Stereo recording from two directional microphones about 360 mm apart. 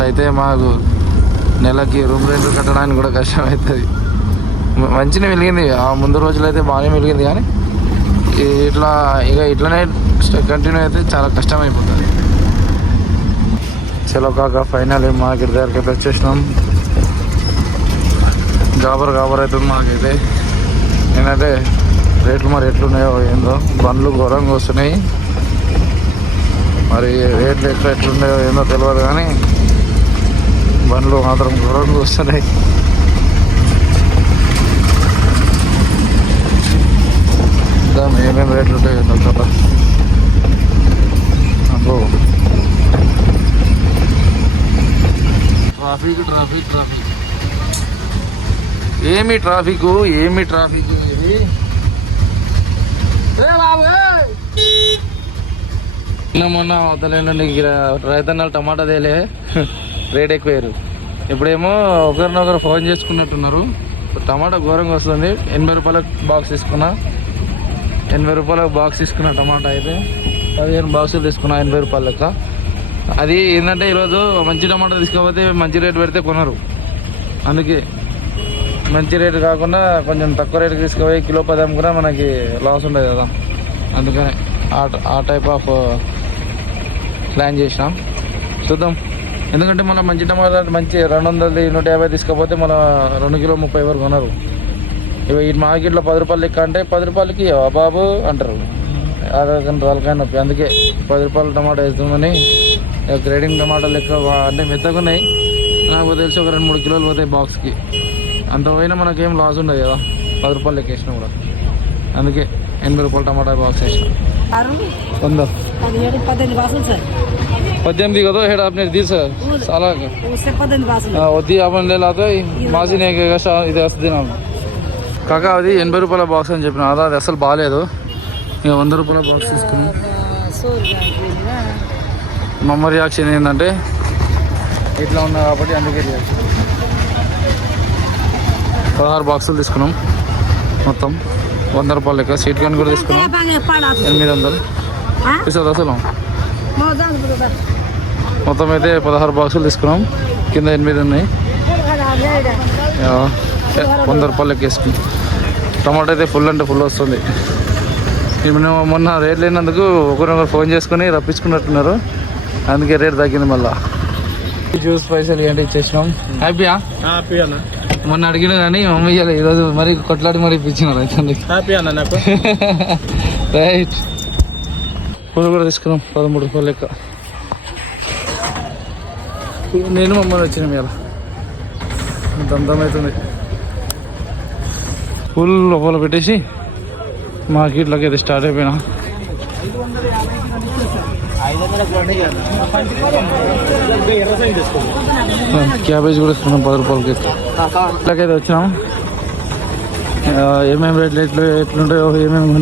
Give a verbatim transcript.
అయితే మాకు నెలకి రూమ్ రెంట్ కట్టడానికి కూడా కష్టం అవుతుంది. మంచిగా వెలిగింది ఆ ముందు రోజులు అయితే బాగానే వెలిగింది, కానీ ఇట్లా ఇక ఇట్లనే కంటిన్యూ అయితే చాలా కష్టం అయిపోతుంది. చలో కాక ఫైనల్ మార్కెట్ దగ్గరికి అయితే వచ్చేసినాం. గాబర్ గాబర్ అవుతుంది మాకైతే. నేనైతే రేట్లు మరి ఎట్లున్నాయో ఏందో, బండ్లు ఘోరంగా వస్తున్నాయి. మరి రేట్లు ఎట్లా ఎట్లున్నాయో ఏందో తెలియదు, కానీ బండ్లు మాత్రం ఘోరంగా వస్తున్నాయి. ఏమేమి రేట్లు ఉంటాయి కదా అబ్బో. ట్రాఫిక్ ట్రాఫిక్ ట్రాఫిక్ ఏమి ట్రాఫిక్ ఏమి ట్రాఫిక్ ఇది. నిన్న మొన్న అవతలేనండి రైతన్నలు టమాటా తేలే రేట్ ఎక్కువయ్యారు. ఇప్పుడేమో ఒకరినొకరు ఫోన్ చేసుకున్నట్టున్నారు. టమాటా ఘోరంగా వస్తుంది. ఎనభై రూపాయలకు బాక్స్ తీసుకున్నా ఎనభై రూపాయలకు బాక్స్ తీసుకున్నా టమాటా అయితే పదిహేను బాక్సులు తీసుకున్నా ఎనభై రూపాయల లెక్క. అది ఏంటంటే ఈరోజు మంచి టమాటా తీసుకోకపోతే మంచి రేటు పెడితే కొనరు, అందుకే మంచి రేటు కాకుండా కొంచెం తక్కువ రేటుకి తీసుకుపోయి కిలో పది అమ్ముకున్నా మనకి లాస్ ఉండదు కదా, అందుకని ఆ టైప్ ఆఫ్ ప్లాన్ చేసినాం. చూద్దాం, ఎందుకంటే మనం మంచి టమాటా మంచి రెండు వందలు నూట యాభై తీసుకపోతే మన రెండు కిలో ముప్పై వరకు కొనరు. ఇవి ఈ మార్కెట్లో పది రూపాయలు లెక్క అంటే పది రూపాయలకి బాబు అంటారు, వాళ్ళకైనా నొప్పి. అందుకే పది రూపాయల టమాటా వేస్తామని గ్రేడింగ్ టమాటా లెక్క అంటే మెత్తగున్నాయి. నాకు తెలిసి ఒక రెండు మూడు కిలోలు పోతాయి బాక్స్కి, అంత పోయినా మనకేం లాస్ ఉండదు కదా పది రూపాయలు లెక్క వేసినా కూడా. అందుకే ఎనభై రూపాయల టమాటా బాక్స్ వేసిన వంద పద్దెనిమిది కదా हेड आपने दी सर साला వద్ది आपण ले लाते मासी ने ఇది వస్తుంది నాకు కాక. అది ఎనభై రూపాయల బాక్స్ అని చెప్పిన కదా, అది అసలు బాగాలేదు. ఇక వంద రూపాయల బాక్స్ తీసుకున్నాం. మా అమ్మ రియాక్షన్ ఏంటంటే ఇట్లా ఉన్నా కాబట్టి అందుకే రియాక్షన్. పదహారు బాక్సులు తీసుకున్నాం మొత్తం వంద రూపాయల లెక్క. స్వీట్ కార్న్ కూడా తీసుకున్నాం ఎనిమిది వందలు ఇస్తుంది అసలు. మొత్తం అయితే పదహారు బాక్సులు తీసుకున్నాం, కింద ఎనిమిది ఉన్నాయి, వంద రూపాయలు లెక్క వేసుకున్నాం. టమాటా అయితే ఫుల్ అంటే ఫుల్ వస్తుంది. ఇప్పుడు మొన్న రేట్ లేనందుకు ఒకరినొకరు ఫోన్ చేసుకుని రప్పించుకున్నట్టున్నారు, అందుకే రేట్ తగ్గింది. మళ్ళా జ్యూస్ పైసలు ఏంటి ఇచ్చేసినాం. హ్యాపీయా? హ్యాపీ అన్న. మొన్న అడిగిన కానీ మమ్మీ ఇవ్వాలి, ఈరోజు మరి కొట్లాడి మరి ఇప్పించినారు అయితే. హ్యాపీ అన్న నాకు. రైట్. పూలు కూడా తీసుకున్నాం పదమూడు రూపాయలు లెక్క. నేను మమ్మల్ని వచ్చినాం ఇలా దంతం పూలు లోపల పెట్టేసి మార్కెట్లోకి అయితే స్టార్ట్ అయిపోయినా. క్యాబేజ్ కూడా ఇస్తున్నాం పది రూపాయలకి. ఇట్లాకైతే వచ్చినాం. ఏమేమి రేట్లు ఎట్లు ఎట్లుంటాయో ఏమేమి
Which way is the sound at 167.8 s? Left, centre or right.
Centre.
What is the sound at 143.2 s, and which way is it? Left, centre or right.
Speech, left.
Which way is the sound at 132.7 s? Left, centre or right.
Centre.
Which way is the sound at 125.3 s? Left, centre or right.
Centre.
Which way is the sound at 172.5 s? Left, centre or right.
Centre.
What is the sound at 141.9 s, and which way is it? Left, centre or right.
Speech, centre.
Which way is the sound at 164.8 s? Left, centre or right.
Centre.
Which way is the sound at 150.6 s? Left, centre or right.
Centre.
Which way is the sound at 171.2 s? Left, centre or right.
Centre.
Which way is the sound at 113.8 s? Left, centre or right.
Centre.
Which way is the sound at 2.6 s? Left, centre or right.
Centre.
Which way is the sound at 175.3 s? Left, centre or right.
Centre.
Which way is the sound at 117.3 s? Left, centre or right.
Centre.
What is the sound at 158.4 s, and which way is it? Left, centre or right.
Speech, centre.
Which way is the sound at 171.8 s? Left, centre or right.
Centre.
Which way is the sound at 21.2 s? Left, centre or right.
Centre.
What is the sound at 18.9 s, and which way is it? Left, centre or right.
Speech, centre.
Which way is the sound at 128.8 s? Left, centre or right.
Right.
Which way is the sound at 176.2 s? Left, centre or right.
Centre.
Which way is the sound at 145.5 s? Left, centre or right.
Centre.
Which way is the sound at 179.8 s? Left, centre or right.
Centre.